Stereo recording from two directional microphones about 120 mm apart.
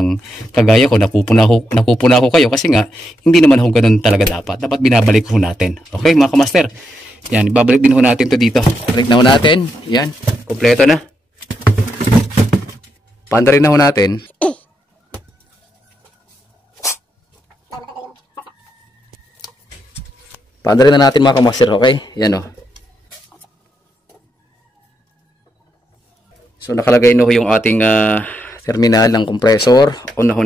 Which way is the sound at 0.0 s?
5° left (ahead or behind).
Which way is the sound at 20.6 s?
30° left (ahead or behind).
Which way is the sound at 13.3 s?
25° left (ahead or behind).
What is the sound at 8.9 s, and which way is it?
Speech, 40° left (ahead or behind).